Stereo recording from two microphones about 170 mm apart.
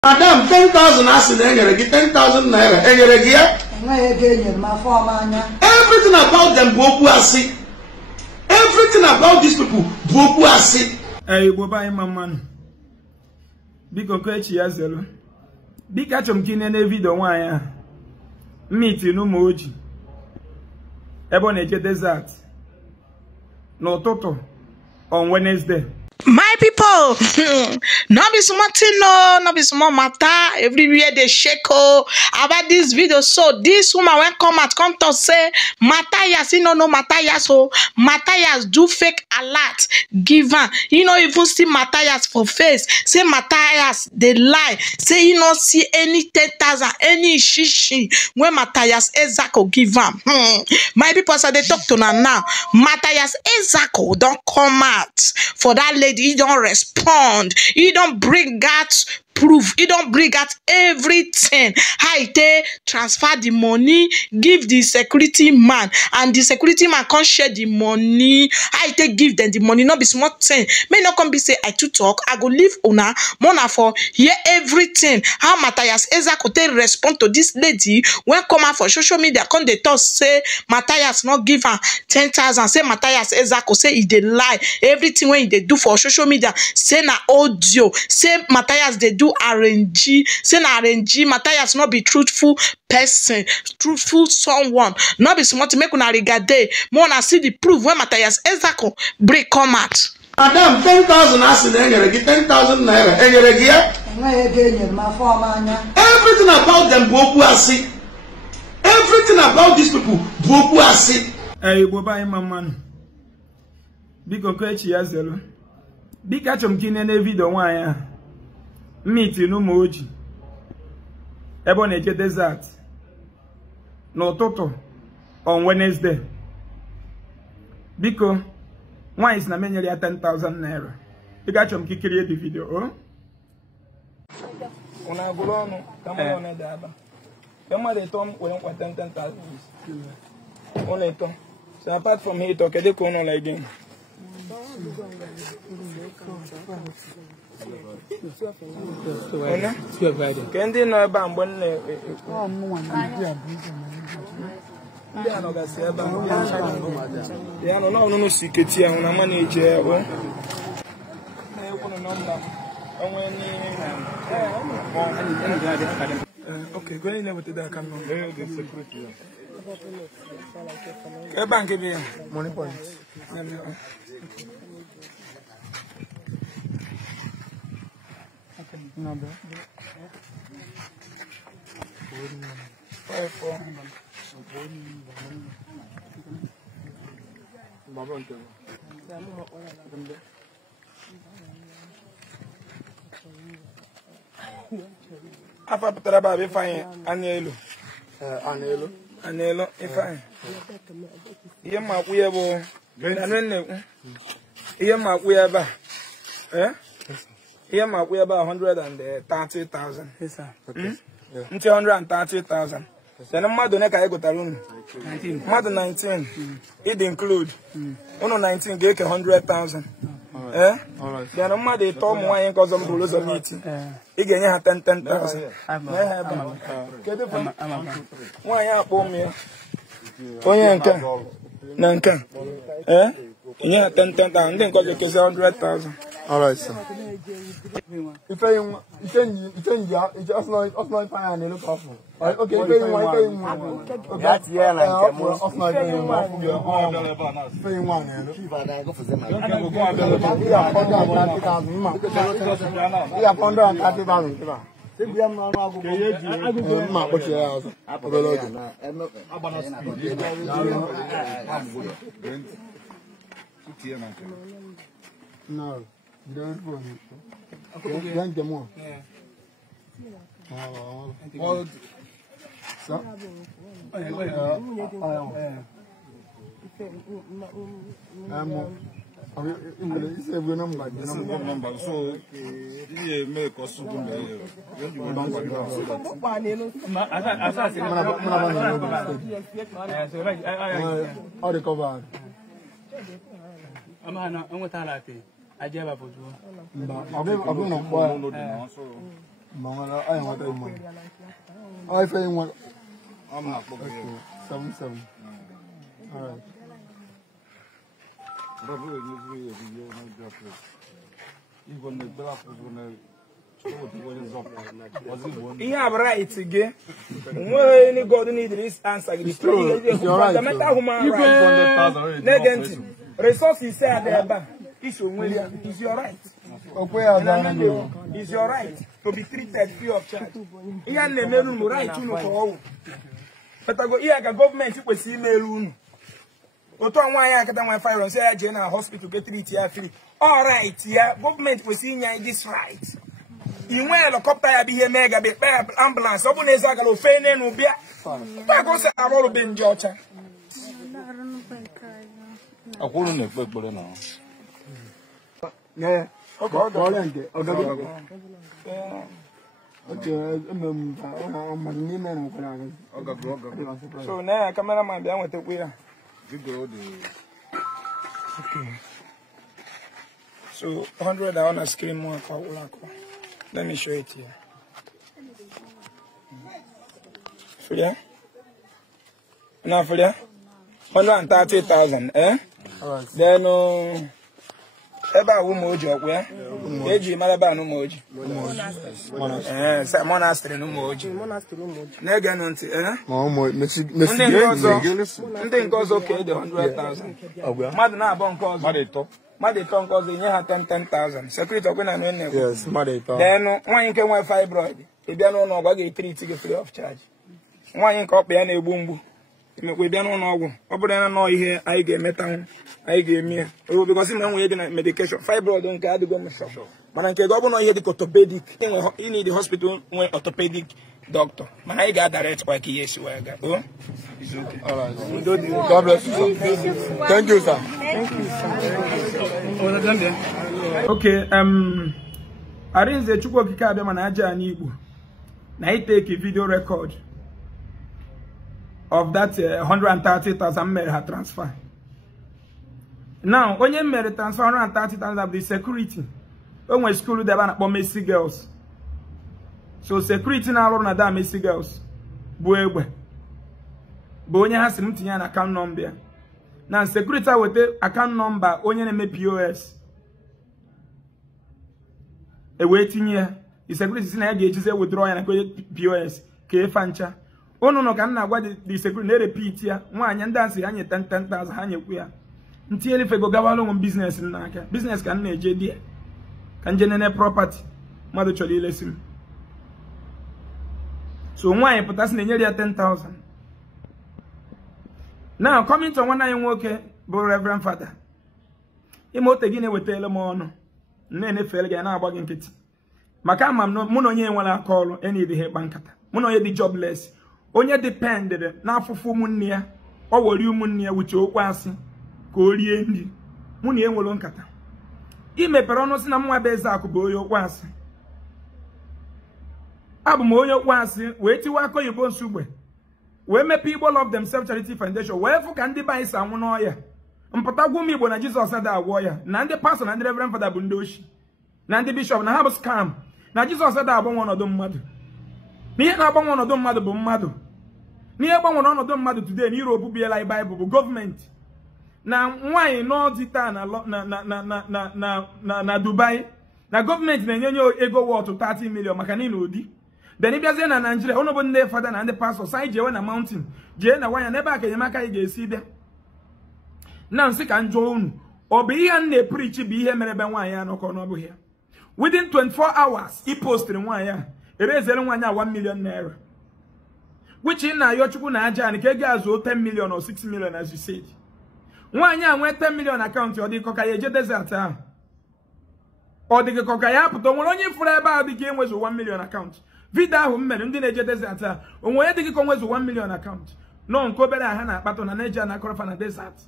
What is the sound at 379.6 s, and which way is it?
Speech, 40° left (ahead or behind).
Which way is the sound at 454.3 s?
10° right (ahead or behind).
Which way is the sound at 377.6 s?
40° left (ahead or behind).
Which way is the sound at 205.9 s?
55° right (ahead or behind).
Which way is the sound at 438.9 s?
10° right (ahead or behind).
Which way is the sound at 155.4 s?
20° left (ahead or behind).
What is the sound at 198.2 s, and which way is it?
Speech, 10° left (ahead or behind).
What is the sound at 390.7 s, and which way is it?
Speech, 5° right (ahead or behind).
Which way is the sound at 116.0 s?
10° right (ahead or behind).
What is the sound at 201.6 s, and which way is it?
A man's voice, 5° right (ahead or behind).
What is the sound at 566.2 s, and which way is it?
A man's voice, 5° right (ahead or behind).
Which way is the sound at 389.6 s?
15° left (ahead or behind).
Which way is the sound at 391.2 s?
10° left (ahead or behind).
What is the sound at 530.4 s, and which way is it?
A man's voice, 10° right (ahead or behind).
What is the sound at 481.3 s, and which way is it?
A man's voice, 10° right (ahead or behind).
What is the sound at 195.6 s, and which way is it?
A man's voice, 5° left (ahead or behind).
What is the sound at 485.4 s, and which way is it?
A man's voice, 10° right (ahead or behind).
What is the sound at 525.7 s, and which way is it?
A man's voice, 10° right (ahead or behind).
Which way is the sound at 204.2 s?
40° right (ahead or behind).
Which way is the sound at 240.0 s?
15° left (ahead or behind).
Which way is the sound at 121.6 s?
10° right (ahead or behind).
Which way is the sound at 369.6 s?
85° right.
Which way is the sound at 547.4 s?
5° right (ahead or behind).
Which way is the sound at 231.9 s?
65° left (ahead or behind).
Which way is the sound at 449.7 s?
10° right (ahead or behind).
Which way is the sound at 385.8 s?
5° right (ahead or behind).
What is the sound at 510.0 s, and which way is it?
A man's voice, 10° right (ahead or behind).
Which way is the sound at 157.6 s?
55° left (ahead or behind).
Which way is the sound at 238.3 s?
10° left (ahead or behind).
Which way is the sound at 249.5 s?
20° left (ahead or behind).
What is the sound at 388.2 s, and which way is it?
Speech, 5° right (ahead or behind).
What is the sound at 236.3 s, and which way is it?
Speech, centre (ahead or behind).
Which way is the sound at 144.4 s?
Centre (ahead or behind).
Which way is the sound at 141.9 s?
45° left (ahead or behind).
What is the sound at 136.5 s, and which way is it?
A man's voice, 30° left (ahead or behind).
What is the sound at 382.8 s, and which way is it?
Speech, 25° left (ahead or behind).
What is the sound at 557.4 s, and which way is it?
A man's voice, 5° right (ahead or behind).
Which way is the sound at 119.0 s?
10° right (ahead or behind).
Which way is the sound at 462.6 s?
10° right (ahead or behind).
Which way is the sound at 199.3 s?
Centre (ahead or behind).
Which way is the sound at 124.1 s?
10° right (ahead or behind).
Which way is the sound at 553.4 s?
5° right (ahead or behind).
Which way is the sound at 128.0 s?
10° right (ahead or behind).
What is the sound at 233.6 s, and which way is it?
Speech, 40° left (ahead or behind).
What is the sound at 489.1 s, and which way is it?
A man's voice, 5° right (ahead or behind).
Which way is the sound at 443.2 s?
10° right (ahead or behind).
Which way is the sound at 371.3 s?
35° left (ahead or behind).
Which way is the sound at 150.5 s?
5° left (ahead or behind).